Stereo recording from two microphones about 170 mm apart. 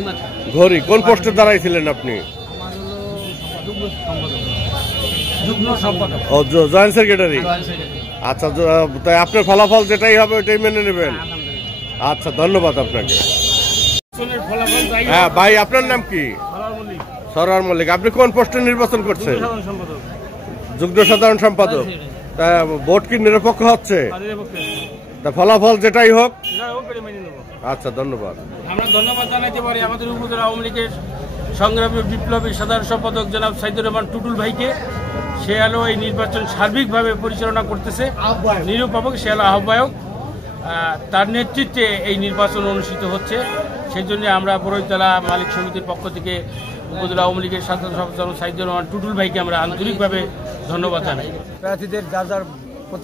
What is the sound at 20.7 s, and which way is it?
A man's voice, 10° left (ahead or behind).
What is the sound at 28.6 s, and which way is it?
Speech, 40° left (ahead or behind).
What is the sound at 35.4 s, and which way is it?
A man's voice, centre (ahead or behind).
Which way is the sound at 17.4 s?
10° left (ahead or behind).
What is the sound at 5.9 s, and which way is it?
Speech, 15° left (ahead or behind).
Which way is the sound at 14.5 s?
35° left (ahead or behind).